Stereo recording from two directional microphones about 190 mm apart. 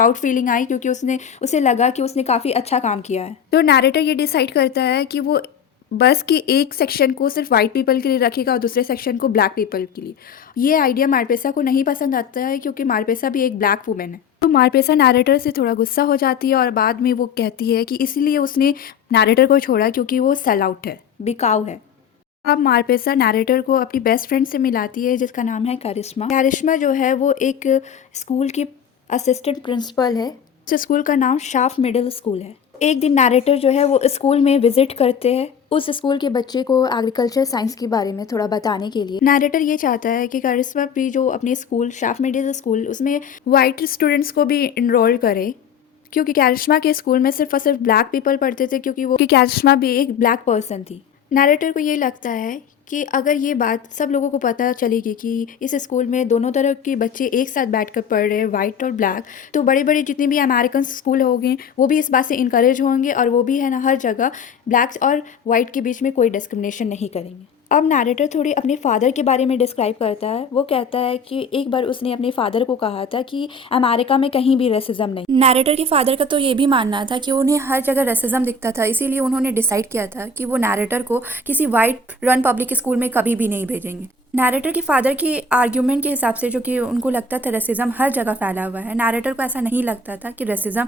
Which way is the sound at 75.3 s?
35° right (ahead or behind).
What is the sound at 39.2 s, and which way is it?
A woman's voice, 45° left (ahead or behind).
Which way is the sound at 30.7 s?
45° left (ahead or behind).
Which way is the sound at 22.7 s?
50° left (ahead or behind).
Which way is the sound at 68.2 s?
40° left (ahead or behind).